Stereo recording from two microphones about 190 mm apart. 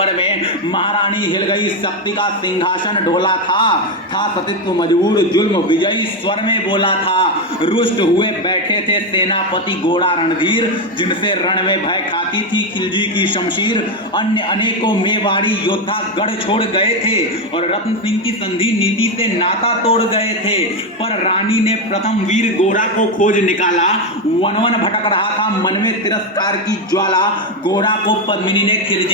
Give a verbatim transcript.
में महारानी हिल गई, शक्ति का सिंहासन ढोला था था सतीत्व मजबूर, जुल्म विजयी स्वर में बोला था। रुष्ट हुए बैठे थे सेनापति घोड़ा रणधीर, जिनसे रण में भय खाती थी खिलजी की शमशीर। अन्य अनेकों मेवाड़ी योद्धा गढ़ छोड़ गए थे और रत्न सिंह की संधि नीति से नाता तोड़ गए थे। पर रानी ने प्रथम वीर गोरा को खोज निकाला, वन वन भटक रहा था मन में तिरस्कार की ज्वाला। गोरा को पद्मिनी ने खिलजी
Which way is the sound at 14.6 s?
25° left (ahead or behind).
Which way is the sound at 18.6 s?
30° left (ahead or behind).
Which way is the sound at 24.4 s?
25° left (ahead or behind).